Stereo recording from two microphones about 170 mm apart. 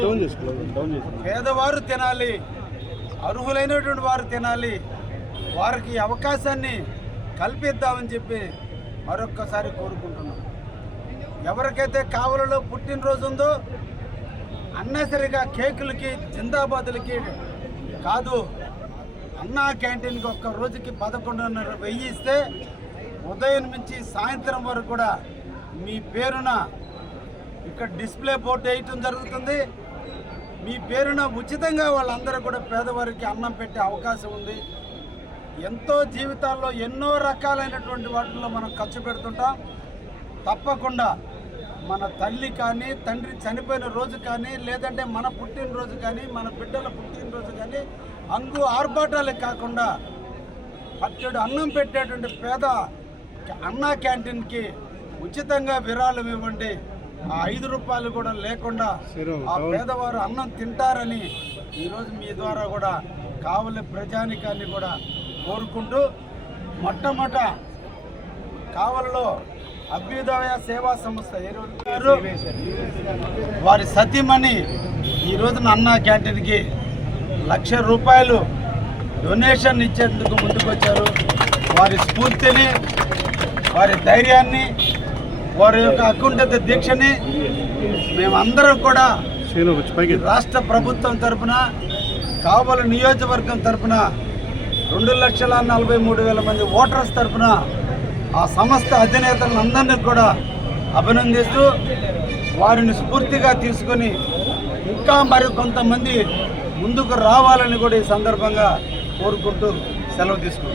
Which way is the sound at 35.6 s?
5° left (ahead or behind).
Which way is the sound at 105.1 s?
5° left (ahead or behind).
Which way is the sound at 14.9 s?
5° left (ahead or behind).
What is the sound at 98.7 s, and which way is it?
Speech, 25° left (ahead or behind).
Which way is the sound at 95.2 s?
Centre (ahead or behind).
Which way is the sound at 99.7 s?
5° left (ahead or behind).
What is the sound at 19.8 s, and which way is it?
Speech, 5° left (ahead or behind).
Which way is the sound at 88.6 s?
5° left (ahead or behind).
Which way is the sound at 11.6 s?
Centre (ahead or behind).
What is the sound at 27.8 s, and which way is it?
A man's voice, centre (ahead or behind).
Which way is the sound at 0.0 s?
45° left (ahead or behind).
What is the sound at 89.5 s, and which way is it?
Speech, 30° left (ahead or behind).